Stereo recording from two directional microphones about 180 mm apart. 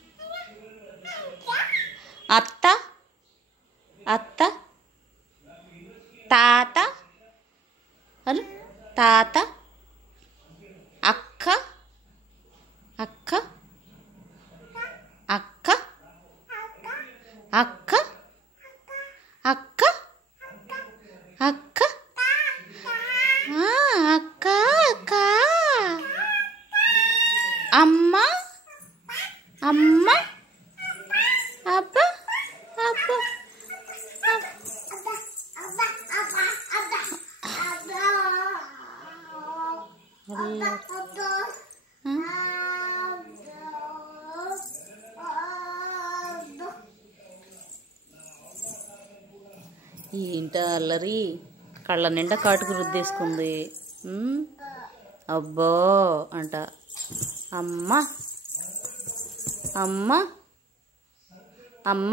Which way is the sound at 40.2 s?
Centre (ahead or behind).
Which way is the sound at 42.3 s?
20° left (ahead or behind).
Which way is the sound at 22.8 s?
15° left (ahead or behind).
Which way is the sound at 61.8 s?
15° right (ahead or behind).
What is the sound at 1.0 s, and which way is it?
Children playing, 20° left (ahead or behind).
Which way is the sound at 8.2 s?
Centre (ahead or behind).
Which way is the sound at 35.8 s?
20° left (ahead or behind).